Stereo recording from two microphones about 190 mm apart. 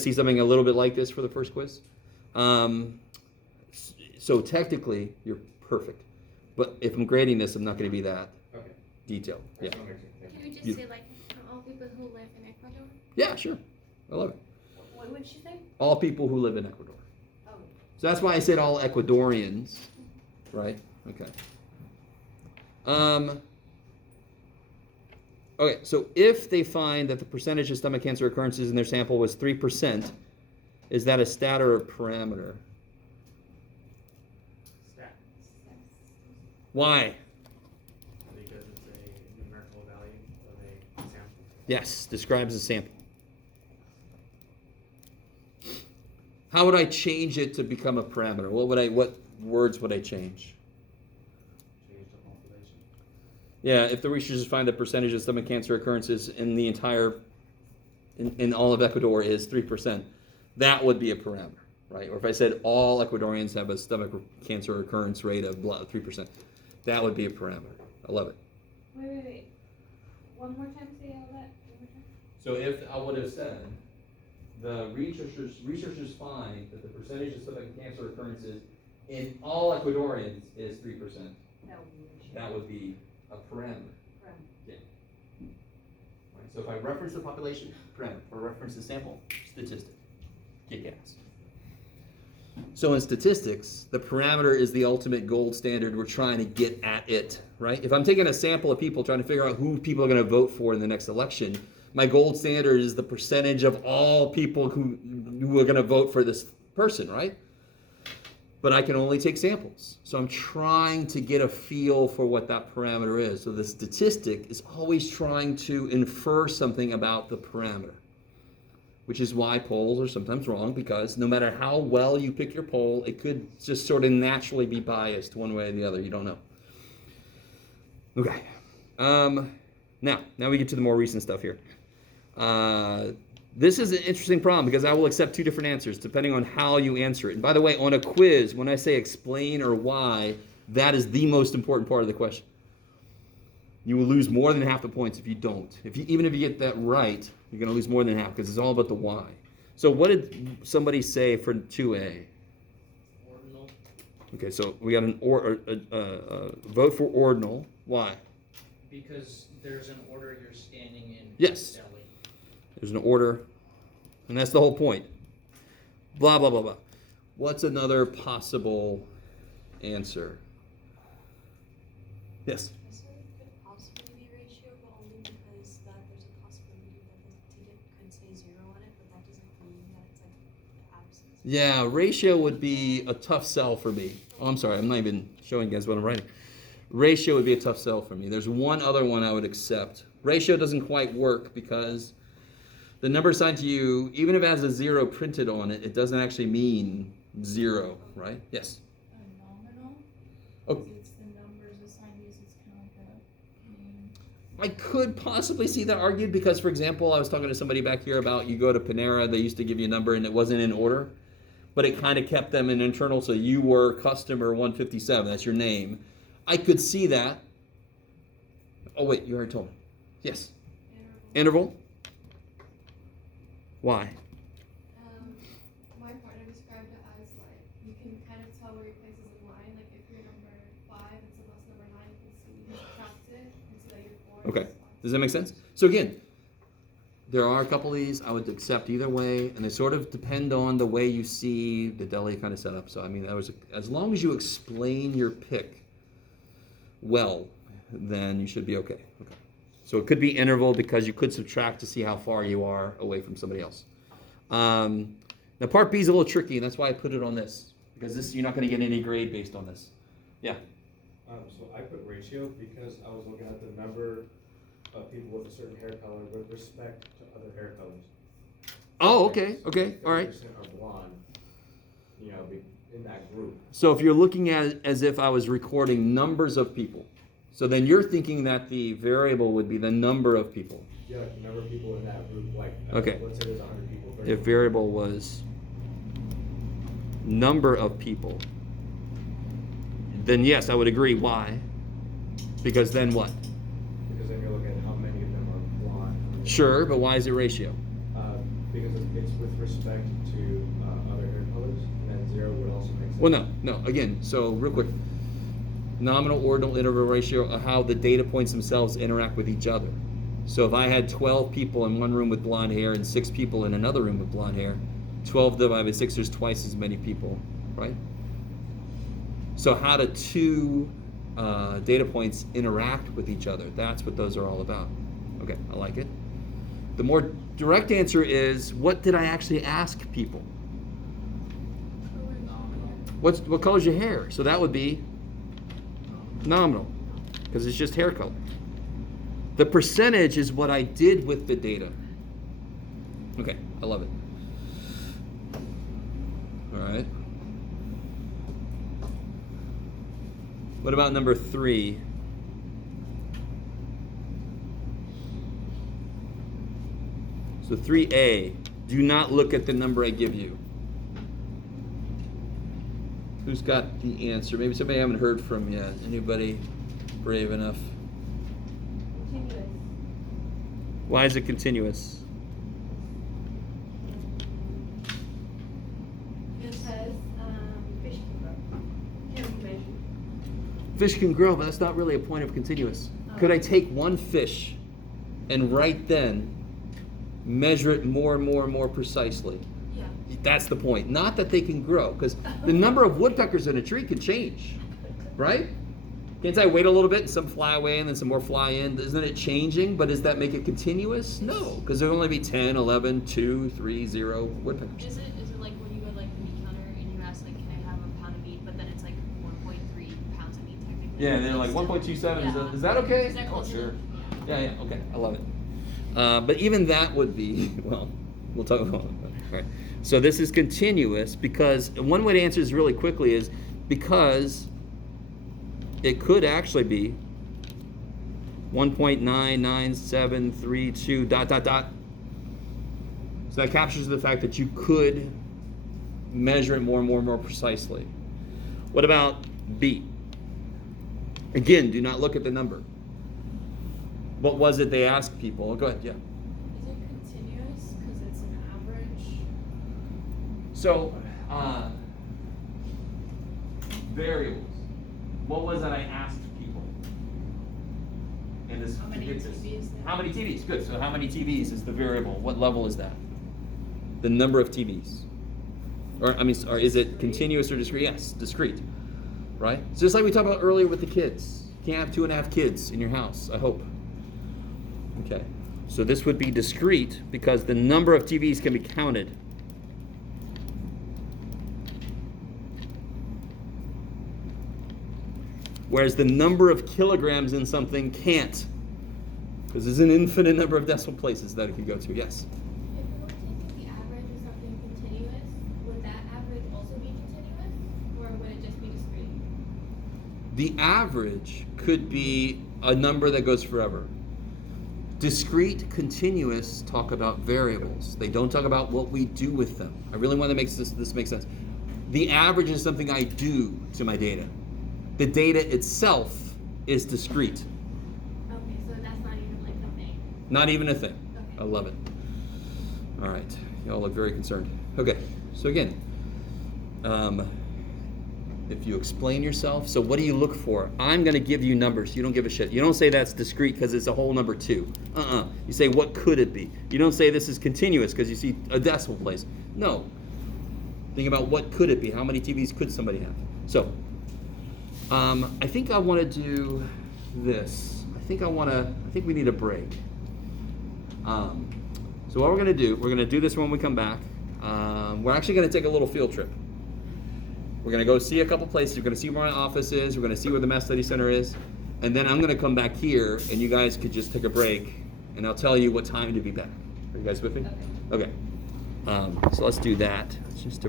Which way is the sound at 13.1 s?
55° left (ahead or behind).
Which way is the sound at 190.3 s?
60° left (ahead or behind).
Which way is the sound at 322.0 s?
55° left (ahead or behind).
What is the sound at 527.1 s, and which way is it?
Speech, 55° left (ahead or behind).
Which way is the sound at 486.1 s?
55° left (ahead or behind).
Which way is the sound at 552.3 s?
50° left (ahead or behind).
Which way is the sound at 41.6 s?
55° left (ahead or behind).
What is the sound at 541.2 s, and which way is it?
Speech, 55° left (ahead or behind).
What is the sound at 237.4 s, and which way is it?
A man's voice, 55° left (ahead or behind).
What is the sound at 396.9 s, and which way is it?
Speech, 55° left (ahead or behind).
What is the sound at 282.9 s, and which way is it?
Speech, 55° left (ahead or behind).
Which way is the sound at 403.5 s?
30° left (ahead or behind).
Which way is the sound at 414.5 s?
40° left (ahead or behind).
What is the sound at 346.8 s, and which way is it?
Vehicle, 55° left (ahead or behind).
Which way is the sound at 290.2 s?
50° left (ahead or behind).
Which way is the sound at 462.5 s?
55° left (ahead or behind).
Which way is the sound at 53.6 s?
50° left (ahead or behind).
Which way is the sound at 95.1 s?
55° left (ahead or behind).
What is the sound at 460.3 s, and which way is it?
Speech, 20° left (ahead or behind).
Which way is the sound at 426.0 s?
55° left (ahead or behind).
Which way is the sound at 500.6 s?
55° left (ahead or behind).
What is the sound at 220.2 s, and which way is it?
Speech, 55° left (ahead or behind).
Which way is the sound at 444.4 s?
55° left (ahead or behind).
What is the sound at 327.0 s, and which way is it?
Speech, 55° left (ahead or behind).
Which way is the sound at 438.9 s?
60° left (ahead or behind).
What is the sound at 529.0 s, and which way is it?
A man's voice, 55° left (ahead or behind).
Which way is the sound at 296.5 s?
55° left (ahead or behind).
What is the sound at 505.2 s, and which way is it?
A man's voice, 50° left (ahead or behind).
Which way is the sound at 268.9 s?
50° left (ahead or behind).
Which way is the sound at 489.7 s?
55° left (ahead or behind).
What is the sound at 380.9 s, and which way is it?
Speech, 55° left (ahead or behind).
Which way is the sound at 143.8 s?
55° left (ahead or behind).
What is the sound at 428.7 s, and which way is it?
Speech, 55° left (ahead or behind).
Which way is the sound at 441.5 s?
60° left (ahead or behind).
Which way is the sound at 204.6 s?
55° left (ahead or behind).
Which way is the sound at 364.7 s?
55° left (ahead or behind).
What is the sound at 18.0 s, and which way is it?
Speech, 50° left (ahead or behind).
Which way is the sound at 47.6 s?
55° left (ahead or behind).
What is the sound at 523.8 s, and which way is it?
Speech, 60° left (ahead or behind).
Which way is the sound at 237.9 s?
50° left (ahead or behind).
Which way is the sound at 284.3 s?
55° left (ahead or behind).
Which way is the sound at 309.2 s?
55° left (ahead or behind).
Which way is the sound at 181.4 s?
55° left (ahead or behind).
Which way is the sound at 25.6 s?
55° left (ahead or behind).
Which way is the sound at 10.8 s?
65° right (ahead or behind).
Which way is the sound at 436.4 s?
55° left (ahead or behind).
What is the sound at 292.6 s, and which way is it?
Speech, 50° left (ahead or behind).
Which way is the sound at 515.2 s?
55° left (ahead or behind).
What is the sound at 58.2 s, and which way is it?
Speech, 50° left (ahead or behind).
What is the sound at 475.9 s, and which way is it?
Speech, 60° left (ahead or behind).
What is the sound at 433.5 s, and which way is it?
Speech, 60° left (ahead or behind).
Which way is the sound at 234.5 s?
60° left (ahead or behind).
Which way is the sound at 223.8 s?
55° left (ahead or behind).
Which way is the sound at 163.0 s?
60° left (ahead or behind).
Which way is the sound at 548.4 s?
55° left (ahead or behind).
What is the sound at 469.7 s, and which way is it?
Speech, 55° left (ahead or behind).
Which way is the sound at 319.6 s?
55° left (ahead or behind).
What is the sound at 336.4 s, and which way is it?
A man's voice, 55° left (ahead or behind).